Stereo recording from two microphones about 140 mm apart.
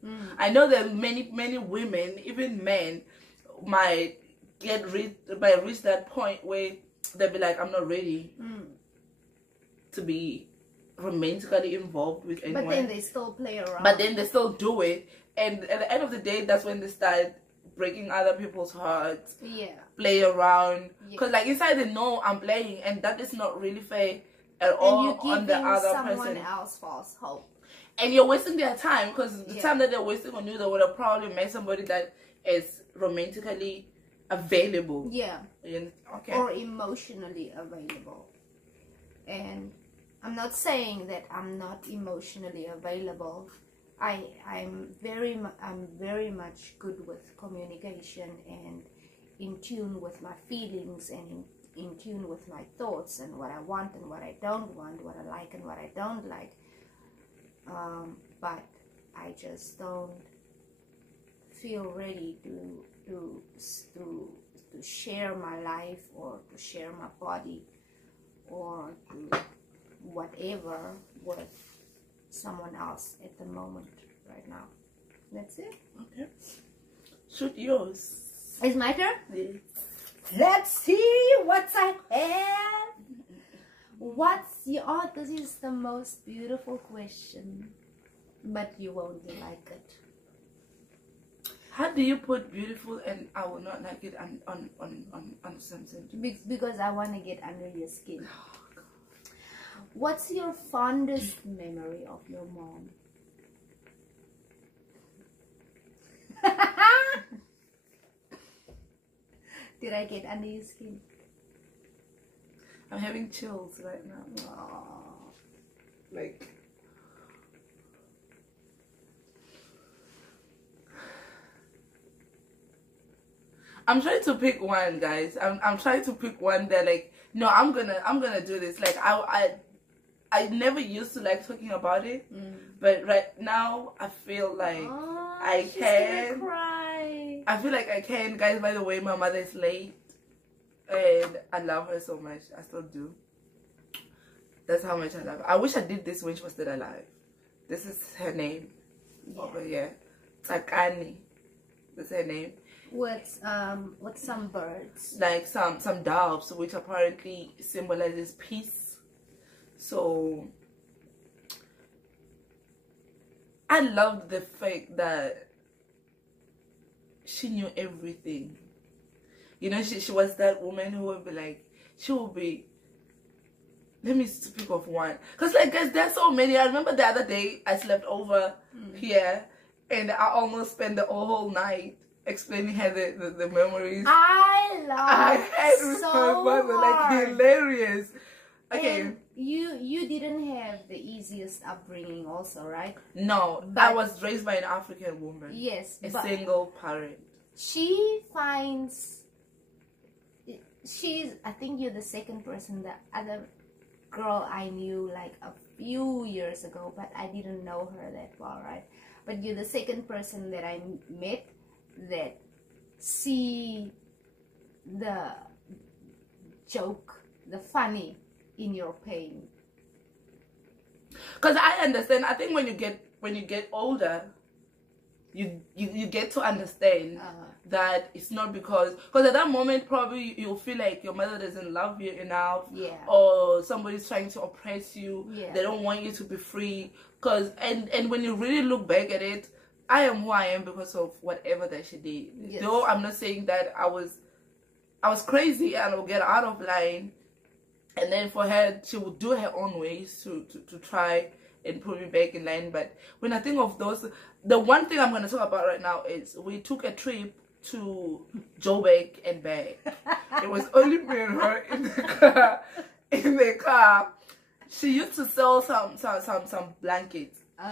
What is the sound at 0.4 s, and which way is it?
Speech, 10° right (ahead or behind).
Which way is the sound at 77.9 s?
15° left (ahead or behind).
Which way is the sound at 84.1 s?
20° left (ahead or behind).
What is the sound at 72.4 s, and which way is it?
A woman's voice, 20° left (ahead or behind).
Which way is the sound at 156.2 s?
10° right (ahead or behind).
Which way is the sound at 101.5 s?
10° left (ahead or behind).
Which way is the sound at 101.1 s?
10° right (ahead or behind).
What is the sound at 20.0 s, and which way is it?
Speech, 10° right (ahead or behind).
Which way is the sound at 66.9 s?
20° left (ahead or behind).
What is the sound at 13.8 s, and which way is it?
A man's voice, 10° right (ahead or behind).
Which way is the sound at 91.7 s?
10° right (ahead or behind).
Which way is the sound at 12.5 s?
15° left (ahead or behind).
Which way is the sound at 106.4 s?
10° left (ahead or behind).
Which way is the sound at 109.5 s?
15° left (ahead or behind).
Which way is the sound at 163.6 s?
10° right (ahead or behind).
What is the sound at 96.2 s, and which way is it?
A woman's voice, 15° left (ahead or behind).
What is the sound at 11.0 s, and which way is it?
Speech, 5° right (ahead or behind).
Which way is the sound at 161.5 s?
10° right (ahead or behind).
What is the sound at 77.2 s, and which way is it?
Speech, 5° right (ahead or behind).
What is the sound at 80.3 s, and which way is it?
A woman's voice, 25° left (ahead or behind).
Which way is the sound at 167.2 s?
10° right (ahead or behind).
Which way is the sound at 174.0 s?
10° right (ahead or behind).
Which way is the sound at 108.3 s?
10° right (ahead or behind).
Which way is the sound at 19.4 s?
15° left (ahead or behind).